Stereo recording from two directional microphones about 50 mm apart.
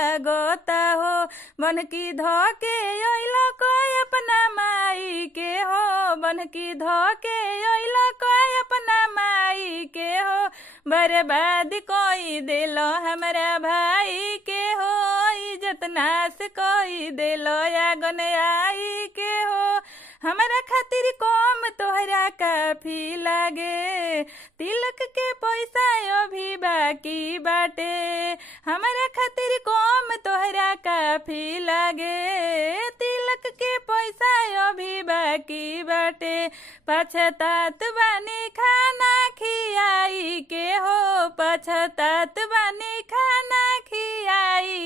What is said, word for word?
लागता हो बनकी धके अइला कोई अपना माई के हो बनकी धके अइला कोई अपना माई के हो बर्बाद कोई देलो हमरा भाई के हो इज्जत नाश कोई देलो आगन आई के हो हमरा खातिर कम तोहरा काफी लागे तिलक के पैसा अभी बाकी बाटे हमरा खातिर कम तोहरा काफी लागे तिलक के पैसा अभी बाकी बाटे पछतात बानी खाना खियाई के हो पछतात बानी खाना खियाई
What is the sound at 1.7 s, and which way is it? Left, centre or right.
Music, left.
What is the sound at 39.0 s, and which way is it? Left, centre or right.
Female singing, centre.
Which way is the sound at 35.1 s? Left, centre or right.
Left.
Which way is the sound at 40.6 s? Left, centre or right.
Centre.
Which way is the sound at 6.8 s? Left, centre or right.
Left.